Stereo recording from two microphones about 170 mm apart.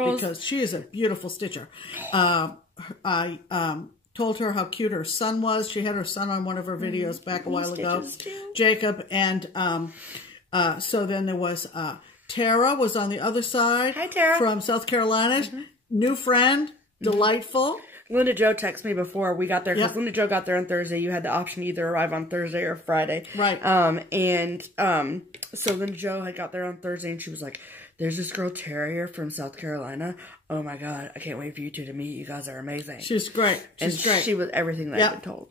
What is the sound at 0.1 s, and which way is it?
Speech, 35° left (ahead or behind).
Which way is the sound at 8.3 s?
30° left (ahead or behind).